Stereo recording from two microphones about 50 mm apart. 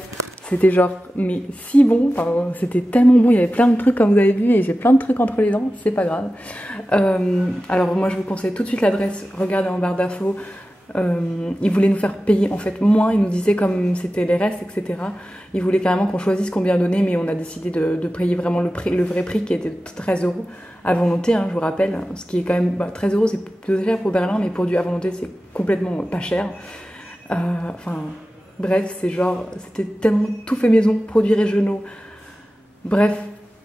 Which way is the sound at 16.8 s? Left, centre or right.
Left.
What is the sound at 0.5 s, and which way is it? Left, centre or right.
Speech, left.